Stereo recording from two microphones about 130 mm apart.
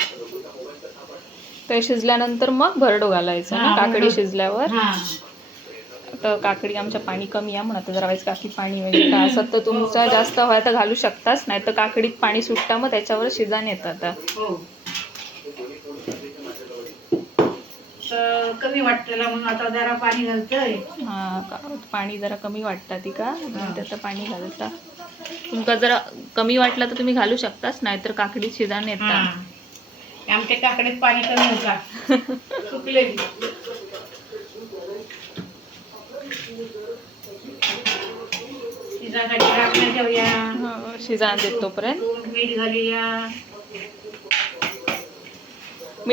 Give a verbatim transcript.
ते शिजल्यानंतर मग भरडो घालायचं ना काकडी शिजल्यावर. तर काकडी आमच्या पाणी कमी आहे म्हणून जरा वाईस काकी पाणी वगैरे काय असत तर तुमचा जास्त हवा तर घालू शकताच, नाही तर काकडीत पाणी सुटता मग त्याच्यावर शिजान येतात. कमी वाटतेला म्हणून आता जरा पाणी घालतोय. हा पाणी जरा कमी वाटतं ती का त्याचं पाणी घालता. तुमका जरा कमी वाटलं तर तुम्ही घालू शकताच, नाहीतर काकडीत शिजान येतात. आमच्या काकडीत पाणी कमी होता सुकलेली. शिजासाठी राखण्यात ठेवूया. शिजान देत तोपर्यंत मीठ घालूया.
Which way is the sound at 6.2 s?
5° left (ahead or behind).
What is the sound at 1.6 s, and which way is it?
A woman's voice, 20° left (ahead or behind).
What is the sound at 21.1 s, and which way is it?
A woman's voice, 5° left (ahead or behind).